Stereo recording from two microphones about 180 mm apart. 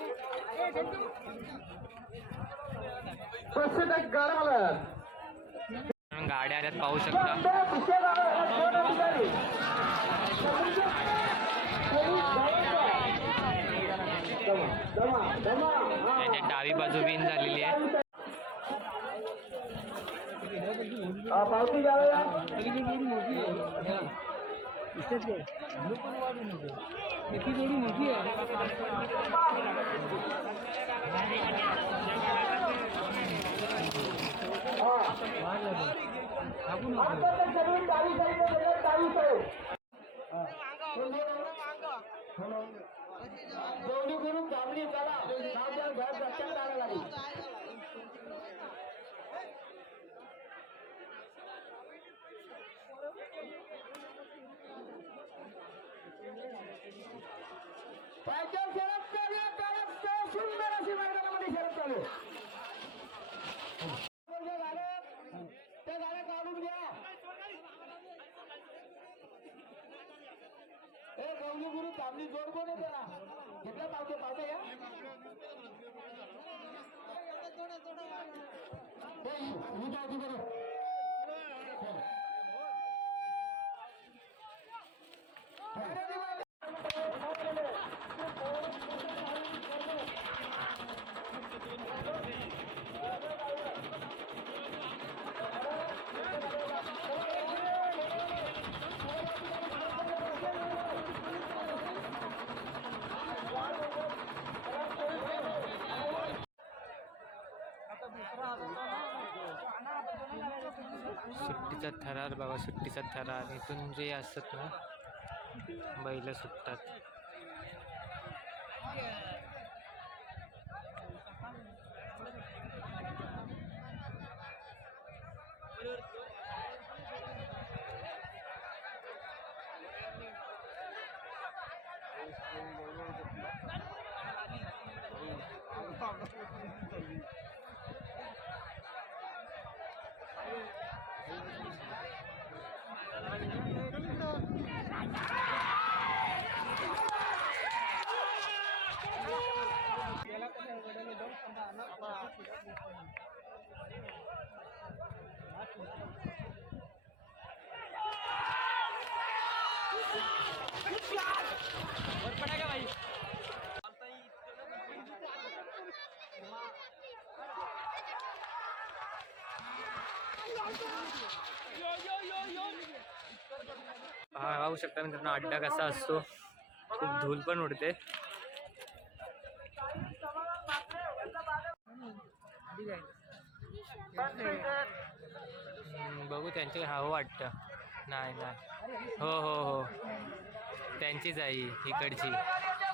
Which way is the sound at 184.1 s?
15° right (ahead or behind).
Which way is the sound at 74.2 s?
45° left (ahead or behind).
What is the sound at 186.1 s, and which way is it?
A man's voice, 25° left (ahead or behind).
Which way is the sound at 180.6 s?
10° right (ahead or behind).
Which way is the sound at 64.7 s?
55° left (ahead or behind).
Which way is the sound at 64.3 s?
40° left (ahead or behind).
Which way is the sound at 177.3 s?
Centre (ahead or behind).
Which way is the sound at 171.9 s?
40° left (ahead or behind).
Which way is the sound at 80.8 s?
45° left (ahead or behind).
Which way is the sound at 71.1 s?
40° left (ahead or behind).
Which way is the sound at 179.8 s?
25° right (ahead or behind).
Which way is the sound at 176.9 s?
20° right (ahead or behind).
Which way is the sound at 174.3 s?
Centre (ahead or behind).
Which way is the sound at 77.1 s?
40° left (ahead or behind).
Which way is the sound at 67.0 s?
15° right (ahead or behind).